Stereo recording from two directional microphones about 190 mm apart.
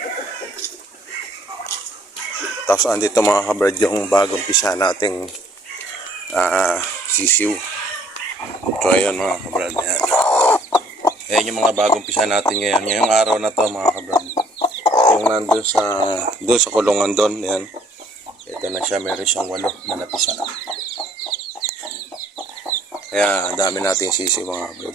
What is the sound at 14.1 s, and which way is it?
Chicken, 25° left (ahead or behind).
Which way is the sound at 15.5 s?
Centre (ahead or behind).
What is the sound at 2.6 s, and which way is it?
Speech, 15° left (ahead or behind).